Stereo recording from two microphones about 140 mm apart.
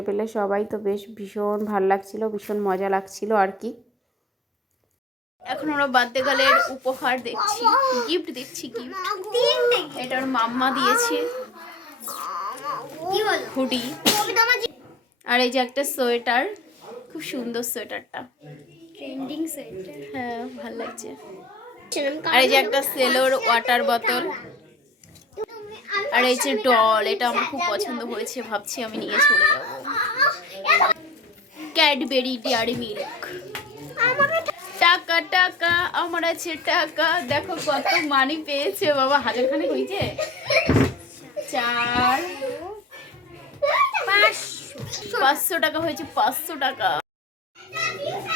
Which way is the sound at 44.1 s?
15° right (ahead or behind).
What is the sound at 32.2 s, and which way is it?
A woman's voice, 5° left (ahead or behind).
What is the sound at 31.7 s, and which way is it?
A woman's voice, 5° left (ahead or behind).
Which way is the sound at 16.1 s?
5° left (ahead or behind).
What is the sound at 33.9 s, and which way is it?
Children playing, 45° right (ahead or behind).